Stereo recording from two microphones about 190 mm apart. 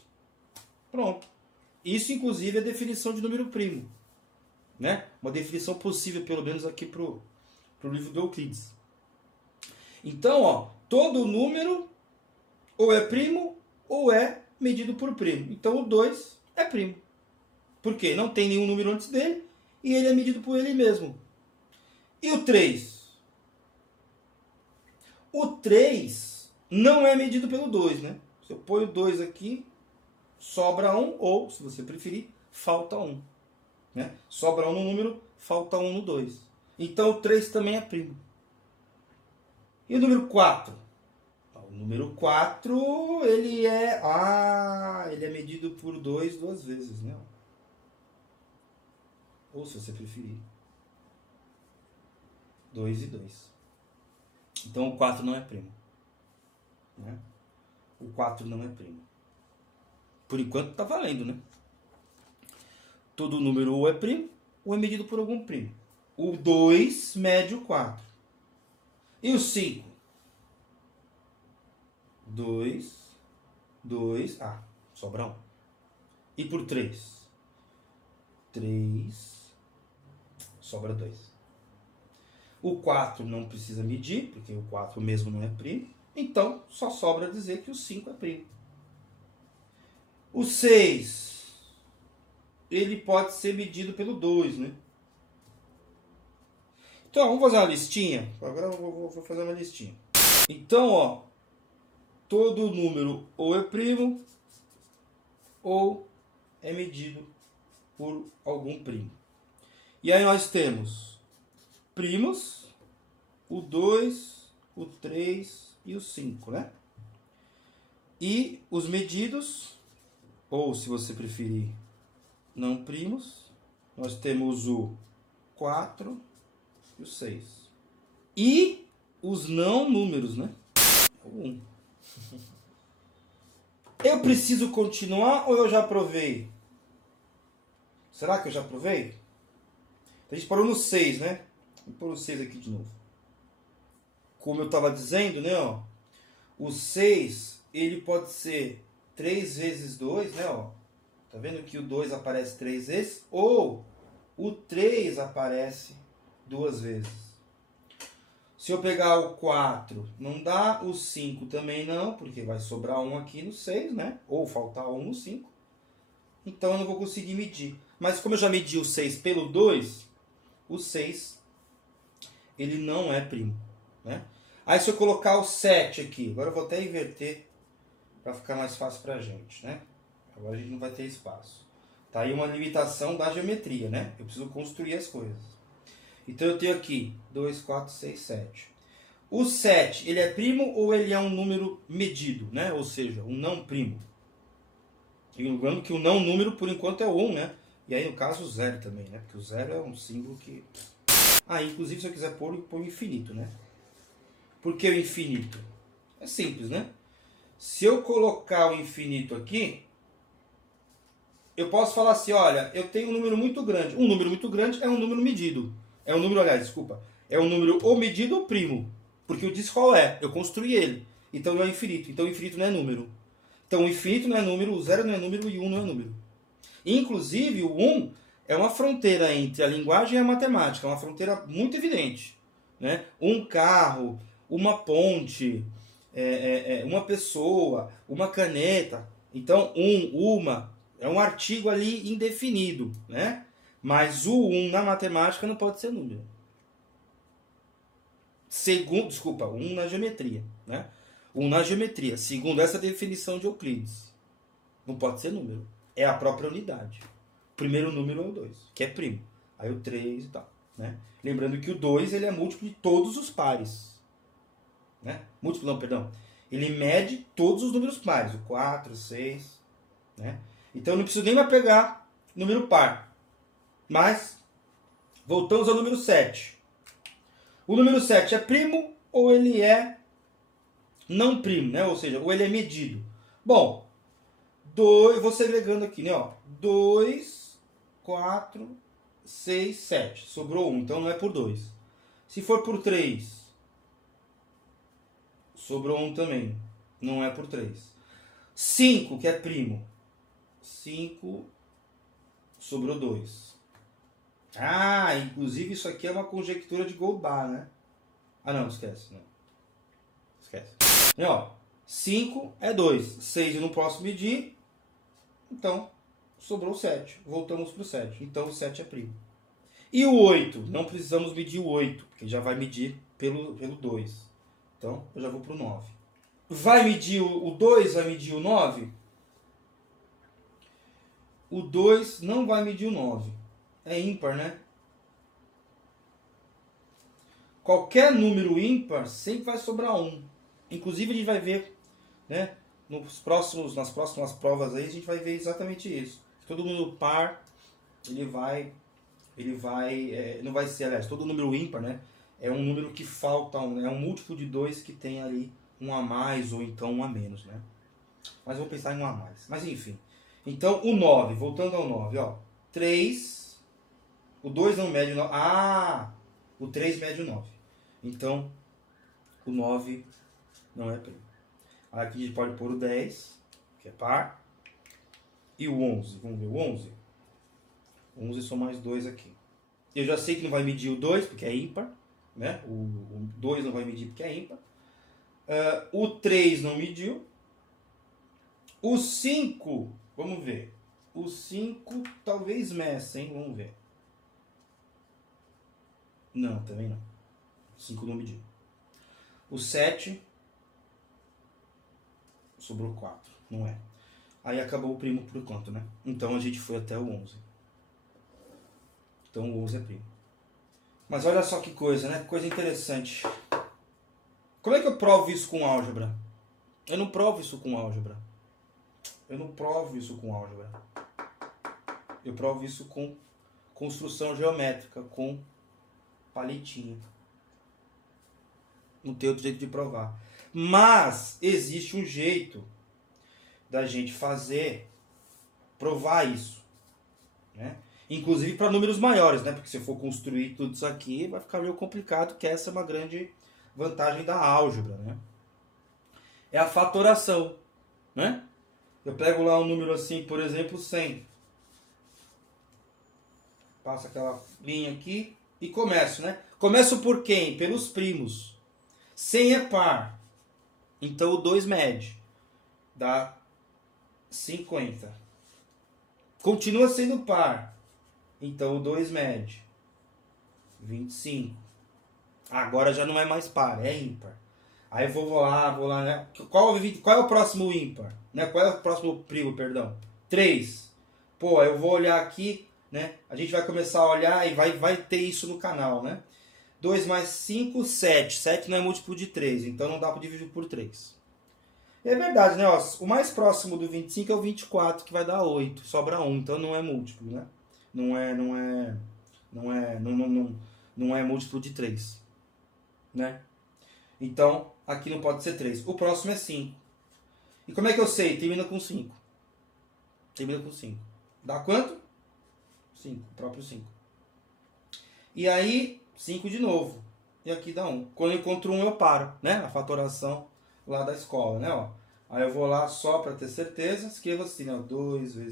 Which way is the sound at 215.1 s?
40° right (ahead or behind).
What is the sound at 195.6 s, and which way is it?
Speech, 35° right (ahead or behind).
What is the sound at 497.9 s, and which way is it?
Speech, 35° right (ahead or behind).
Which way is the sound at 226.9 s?
40° right (ahead or behind).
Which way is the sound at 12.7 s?
35° right (ahead or behind).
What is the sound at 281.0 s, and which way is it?
Speech, 35° right (ahead or behind).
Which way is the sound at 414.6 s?
35° right (ahead or behind).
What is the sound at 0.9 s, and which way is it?
Speech, 35° right (ahead or behind).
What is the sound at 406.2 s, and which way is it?
Speech, 40° right (ahead or behind).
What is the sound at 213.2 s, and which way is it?
Speech, 35° right (ahead or behind).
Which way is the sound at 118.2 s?
25° right (ahead or behind).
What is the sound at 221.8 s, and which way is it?
Speech, 40° right (ahead or behind).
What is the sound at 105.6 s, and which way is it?
Speech, 35° right (ahead or behind).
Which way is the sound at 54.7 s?
40° right (ahead or behind).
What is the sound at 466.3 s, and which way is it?
Speech, 35° right (ahead or behind).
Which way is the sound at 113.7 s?
30° right (ahead or behind).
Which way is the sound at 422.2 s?
35° right (ahead or behind).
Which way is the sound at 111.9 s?
30° right (ahead or behind).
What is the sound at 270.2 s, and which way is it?
Speech, 35° right (ahead or behind).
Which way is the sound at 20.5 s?
35° right (ahead or behind).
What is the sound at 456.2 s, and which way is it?
Speech, 35° right (ahead or behind).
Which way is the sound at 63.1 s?
35° right (ahead or behind).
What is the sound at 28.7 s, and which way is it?
Speech, 35° right (ahead or behind).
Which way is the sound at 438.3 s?
35° right (ahead or behind).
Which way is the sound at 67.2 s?
30° right (ahead or behind).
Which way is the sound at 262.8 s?
35° right (ahead or behind).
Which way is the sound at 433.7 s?
35° right (ahead or behind).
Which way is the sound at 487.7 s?
35° right (ahead or behind).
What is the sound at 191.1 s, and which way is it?
Speech, 35° right (ahead or behind).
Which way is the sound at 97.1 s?
30° right (ahead or behind).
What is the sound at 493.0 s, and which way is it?
Speech, 30° right (ahead or behind).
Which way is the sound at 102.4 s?
35° right (ahead or behind).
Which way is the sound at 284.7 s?
35° right (ahead or behind).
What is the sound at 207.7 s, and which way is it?
Speech, 35° right (ahead or behind).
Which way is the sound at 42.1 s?
30° right (ahead or behind).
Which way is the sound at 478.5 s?
40° right (ahead or behind).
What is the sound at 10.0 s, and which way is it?
Speech, 35° right (ahead or behind).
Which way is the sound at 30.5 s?
35° right (ahead or behind).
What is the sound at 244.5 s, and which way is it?
A man's voice, 40° right (ahead or behind).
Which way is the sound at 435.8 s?
35° right (ahead or behind).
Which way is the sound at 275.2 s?
30° right (ahead or behind).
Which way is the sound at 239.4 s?
35° right (ahead or behind).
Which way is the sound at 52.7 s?
35° right (ahead or behind).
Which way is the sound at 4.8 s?
35° right (ahead or behind).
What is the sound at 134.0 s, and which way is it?
Speech, 35° right (ahead or behind).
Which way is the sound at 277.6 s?
35° right (ahead or behind).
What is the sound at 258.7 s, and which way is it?
A man's voice, 35° right (ahead or behind).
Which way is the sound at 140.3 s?
30° right (ahead or behind).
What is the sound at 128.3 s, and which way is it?
Speech, 30° right (ahead or behind).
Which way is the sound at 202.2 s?
35° right (ahead or behind).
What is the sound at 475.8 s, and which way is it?
Speech, 30° right (ahead or behind).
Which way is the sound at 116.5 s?
35° right (ahead or behind).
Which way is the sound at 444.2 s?
40° right (ahead or behind).